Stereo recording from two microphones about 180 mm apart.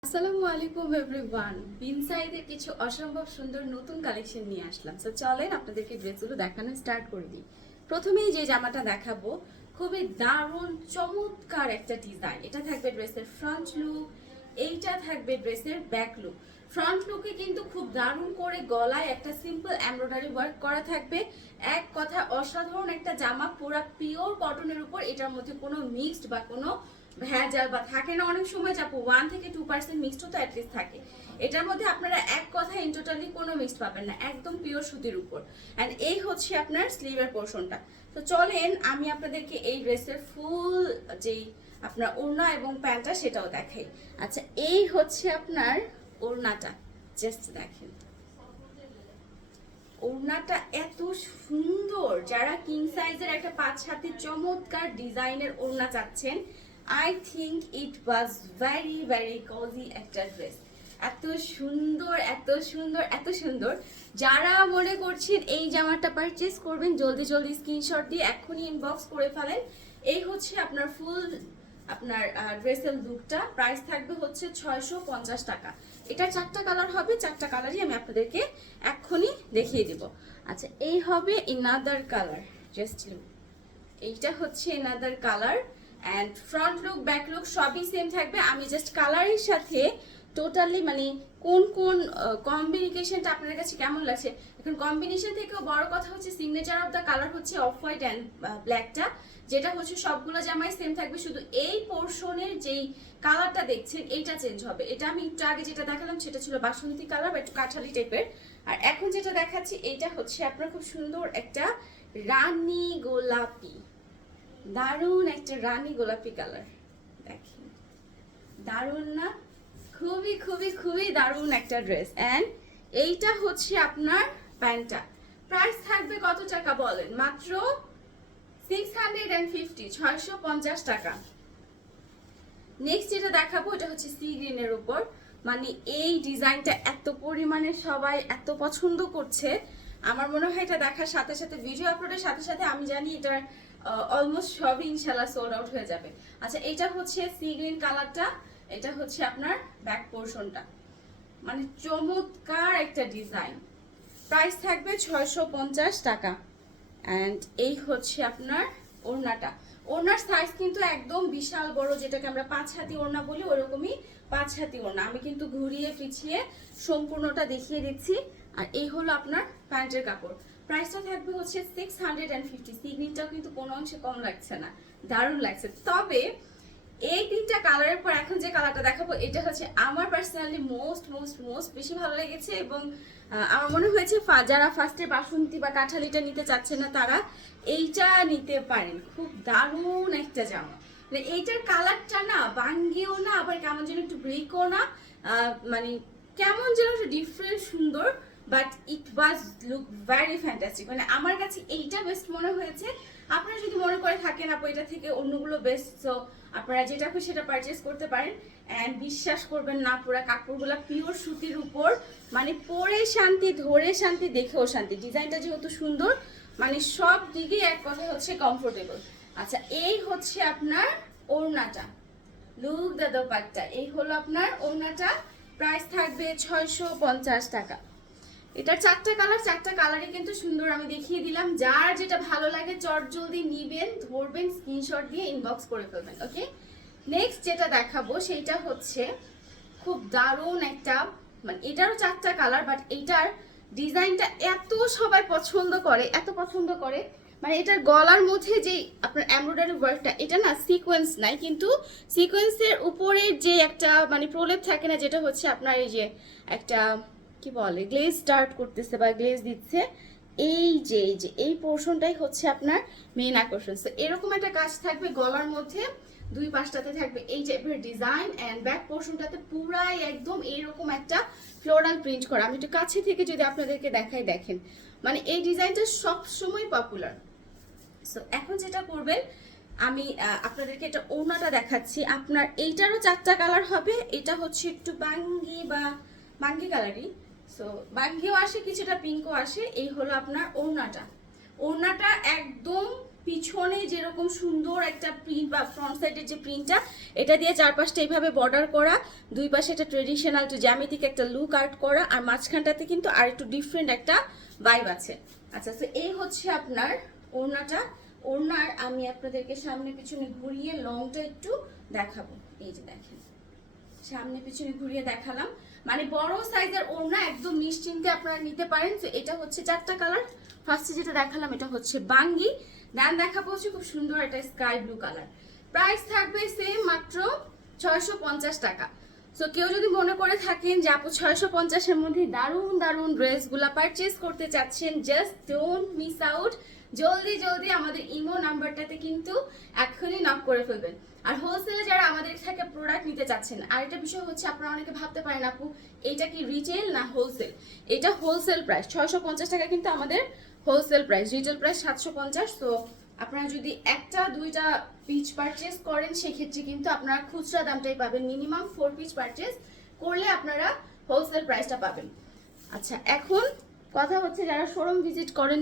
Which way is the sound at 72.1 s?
15° right (ahead or behind).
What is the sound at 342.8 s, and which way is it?
A woman's voice, 15° right (ahead or behind).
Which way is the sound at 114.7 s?
20° right (ahead or behind).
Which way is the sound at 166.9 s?
20° right (ahead or behind).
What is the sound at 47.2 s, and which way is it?
A woman's voice, 20° right (ahead or behind).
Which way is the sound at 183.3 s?
20° right (ahead or behind).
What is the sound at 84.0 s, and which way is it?
A woman's voice, 20° right (ahead or behind).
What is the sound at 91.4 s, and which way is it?
A woman's voice, 25° right (ahead or behind).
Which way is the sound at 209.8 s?
15° right (ahead or behind).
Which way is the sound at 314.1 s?
15° right (ahead or behind).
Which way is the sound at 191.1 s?
15° right (ahead or behind).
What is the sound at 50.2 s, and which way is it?
A woman's voice, 15° right (ahead or behind).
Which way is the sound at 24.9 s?
20° right (ahead or behind).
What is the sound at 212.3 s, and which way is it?
A woman's voice, 20° right (ahead or behind).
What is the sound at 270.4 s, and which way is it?
A woman's voice, 20° right (ahead or behind).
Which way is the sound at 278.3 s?
15° right (ahead or behind).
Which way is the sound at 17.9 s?
20° right (ahead or behind).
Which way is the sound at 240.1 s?
20° right (ahead or behind).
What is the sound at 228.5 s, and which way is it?
A woman's voice, 20° right (ahead or behind).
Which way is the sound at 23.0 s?
15° right (ahead or behind).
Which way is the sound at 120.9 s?
20° right (ahead or behind).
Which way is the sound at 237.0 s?
20° right (ahead or behind).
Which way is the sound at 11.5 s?
20° right (ahead or behind).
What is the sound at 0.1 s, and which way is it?
A woman's voice, 20° right (ahead or behind).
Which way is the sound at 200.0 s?
15° right (ahead or behind).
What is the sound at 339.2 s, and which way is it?
A woman's voice, 20° right (ahead or behind).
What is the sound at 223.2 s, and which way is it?
A woman's voice, 15° right (ahead or behind).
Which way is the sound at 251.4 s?
30° right (ahead or behind).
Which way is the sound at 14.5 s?
20° right (ahead or behind).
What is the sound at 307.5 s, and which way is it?
A woman's voice, 15° right (ahead or behind).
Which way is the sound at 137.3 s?
15° right (ahead or behind).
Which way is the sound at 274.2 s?
20° right (ahead or behind).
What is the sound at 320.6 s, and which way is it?
A woman's voice, 20° right (ahead or behind).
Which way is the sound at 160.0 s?
20° right (ahead or behind).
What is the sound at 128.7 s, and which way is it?
A woman's voice, 15° right (ahead or behind).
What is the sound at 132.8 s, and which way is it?
A woman's voice, 20° right (ahead or behind).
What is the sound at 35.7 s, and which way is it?
A woman's voice, 20° right (ahead or behind).